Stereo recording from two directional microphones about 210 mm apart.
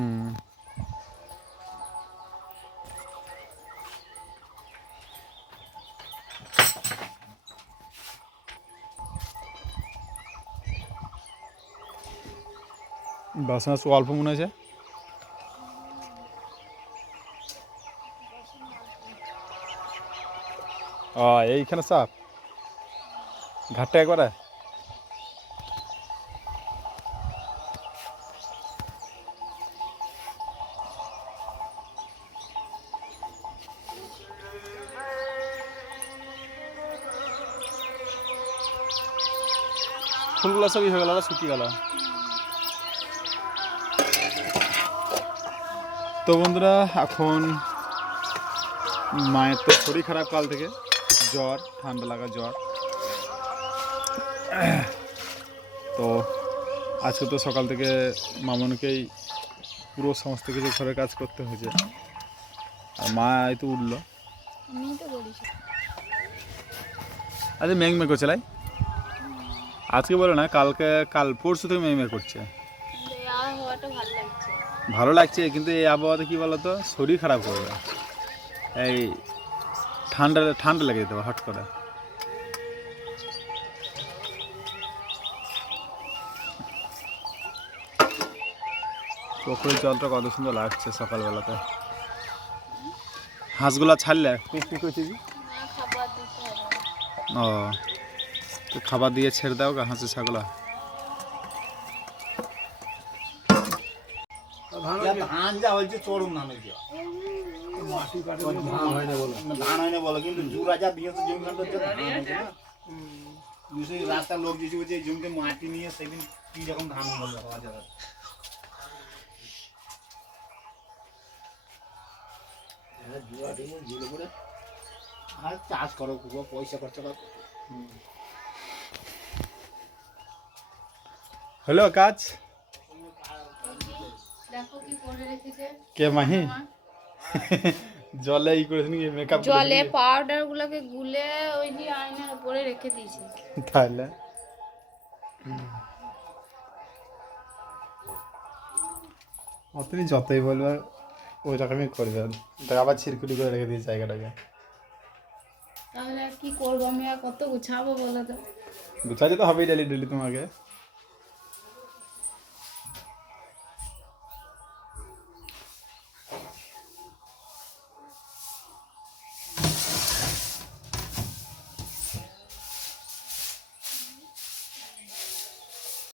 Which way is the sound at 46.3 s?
Centre (ahead or behind).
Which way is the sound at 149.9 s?
10° right (ahead or behind).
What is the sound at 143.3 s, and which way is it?
A man's voice, 10° right (ahead or behind).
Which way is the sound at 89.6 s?
5° right (ahead or behind).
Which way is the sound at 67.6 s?
Centre (ahead or behind).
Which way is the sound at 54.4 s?
5° right (ahead or behind).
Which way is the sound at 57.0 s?
5° right (ahead or behind).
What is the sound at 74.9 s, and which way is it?
Speech, centre (ahead or behind).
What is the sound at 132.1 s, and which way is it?
A man's voice, 10° right (ahead or behind).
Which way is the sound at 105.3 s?
5° right (ahead or behind).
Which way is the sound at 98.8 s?
5° left (ahead or behind).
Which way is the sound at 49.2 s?
5° right (ahead or behind).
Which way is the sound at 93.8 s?
Centre (ahead or behind).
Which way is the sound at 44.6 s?
35° right (ahead or behind).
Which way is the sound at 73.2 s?
5° left (ahead or behind).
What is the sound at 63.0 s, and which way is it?
Speech, 10° right (ahead or behind).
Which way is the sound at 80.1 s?
Centre (ahead or behind).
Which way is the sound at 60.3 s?
5° right (ahead or behind).